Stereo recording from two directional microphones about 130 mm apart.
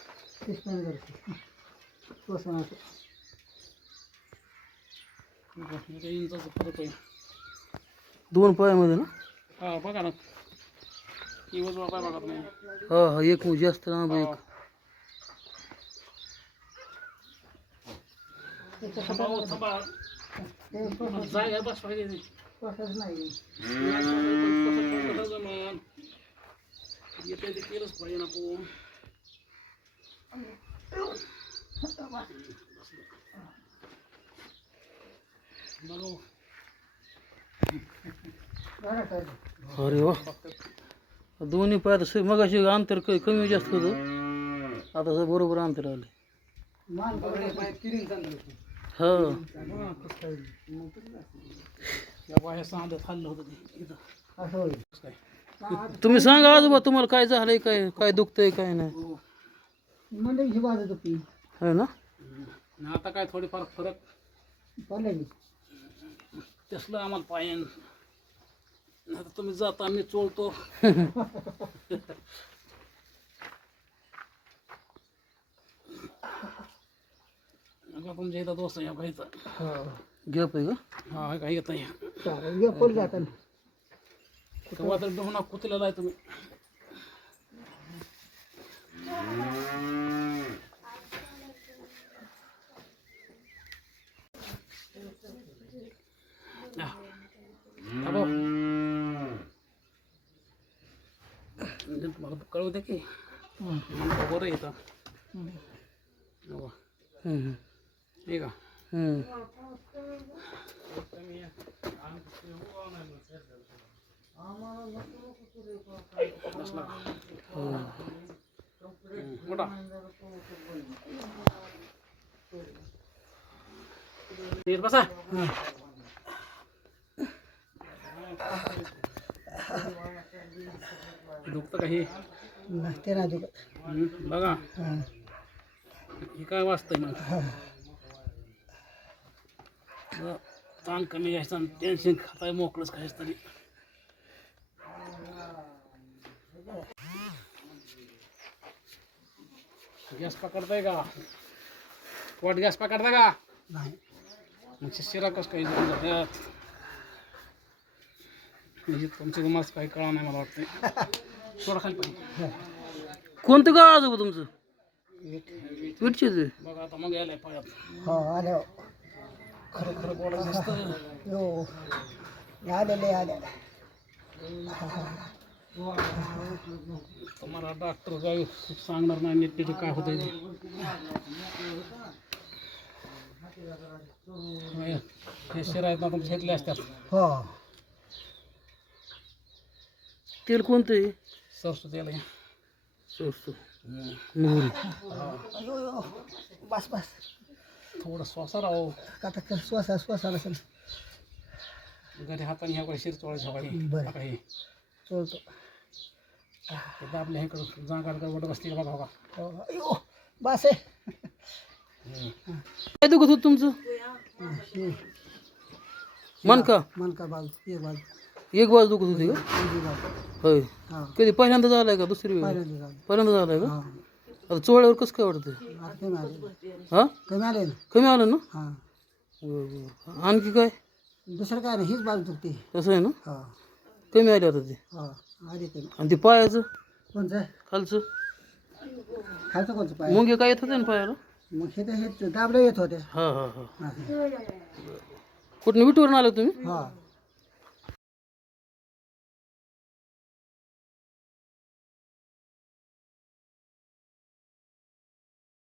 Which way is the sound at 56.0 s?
25° left (ahead or behind).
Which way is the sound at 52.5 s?
25° left (ahead or behind).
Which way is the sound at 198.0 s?
40° left (ahead or behind).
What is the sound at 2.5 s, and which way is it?
Speech, 40° left (ahead or behind).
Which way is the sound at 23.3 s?
90° left.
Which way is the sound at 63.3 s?
20° left (ahead or behind).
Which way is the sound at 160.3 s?
25° left (ahead or behind).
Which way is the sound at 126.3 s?
50° left (ahead or behind).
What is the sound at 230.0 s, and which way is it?
Speech, 15° left (ahead or behind).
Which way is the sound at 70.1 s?
5° right (ahead or behind).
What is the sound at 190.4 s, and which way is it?
Speech, 15° left (ahead or behind).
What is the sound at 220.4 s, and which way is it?
Speech, 20° left (ahead or behind).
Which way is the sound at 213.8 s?
50° left (ahead or behind).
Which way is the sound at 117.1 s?
10° left (ahead or behind).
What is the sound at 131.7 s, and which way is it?
Speech, 10° left (ahead or behind).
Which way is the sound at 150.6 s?
45° left (ahead or behind).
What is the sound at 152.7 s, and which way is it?
Speech, 90° left.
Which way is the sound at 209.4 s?
15° right (ahead or behind).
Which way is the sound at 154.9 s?
40° left (ahead or behind).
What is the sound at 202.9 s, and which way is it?
Speech, 50° left (ahead or behind).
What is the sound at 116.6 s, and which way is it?
Speech, centre (ahead or behind).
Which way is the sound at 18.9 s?
35° left (ahead or behind).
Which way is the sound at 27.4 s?
Centre (ahead or behind).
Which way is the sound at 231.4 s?
45° left (ahead or behind).